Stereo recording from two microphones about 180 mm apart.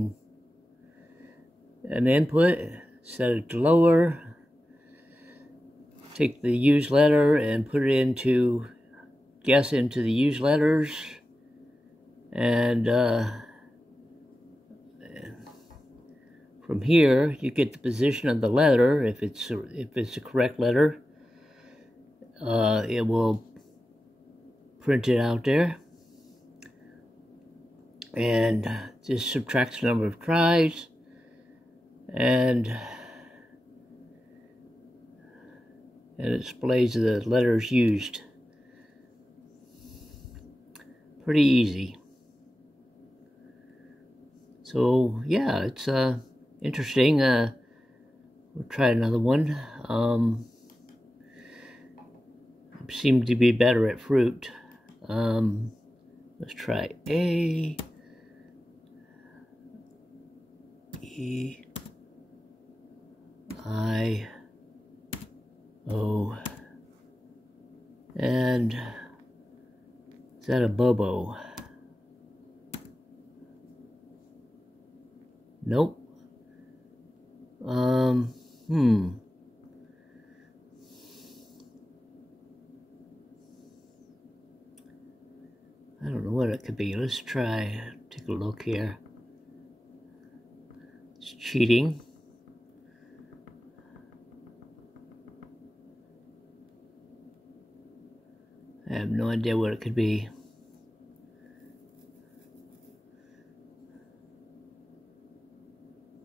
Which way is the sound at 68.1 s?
Centre (ahead or behind).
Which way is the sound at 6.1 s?
5° right (ahead or behind).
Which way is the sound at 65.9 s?
Centre (ahead or behind).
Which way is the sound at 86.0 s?
Centre (ahead or behind).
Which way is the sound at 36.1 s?
5° right (ahead or behind).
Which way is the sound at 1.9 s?
5° right (ahead or behind).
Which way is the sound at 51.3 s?
5° right (ahead or behind).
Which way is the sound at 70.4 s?
Centre (ahead or behind).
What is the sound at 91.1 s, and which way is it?
Speech, centre (ahead or behind).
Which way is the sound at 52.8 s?
Centre (ahead or behind).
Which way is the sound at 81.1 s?
Centre (ahead or behind).